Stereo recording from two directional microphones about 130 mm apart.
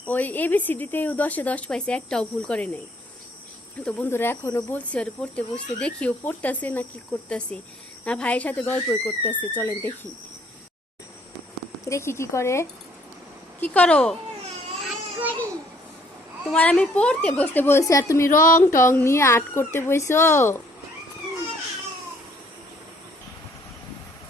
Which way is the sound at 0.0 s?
10° left (ahead or behind).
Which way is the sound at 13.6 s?
10° left (ahead or behind).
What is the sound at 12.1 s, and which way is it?
A child's voice, 20° left (ahead or behind).